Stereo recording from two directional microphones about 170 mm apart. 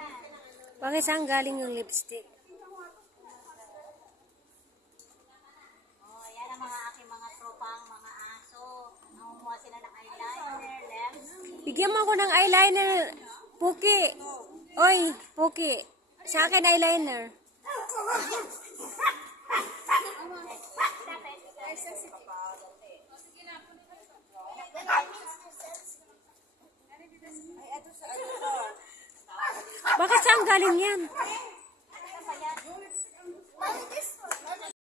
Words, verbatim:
Bakit saan galing yung lipstick? Oh, yan ang mga aking mga tropang mga aso. Nangunguha sila ng eyeliner, lipstick. Bigyan mo ako ng eyeliner, Puki. Oy, Puki. Sa akin eyeliner. Bakit saan galing yan?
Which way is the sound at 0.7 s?
15° right (ahead or behind).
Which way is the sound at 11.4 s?
15° right (ahead or behind).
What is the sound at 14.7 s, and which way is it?
Speech, 20° right (ahead or behind).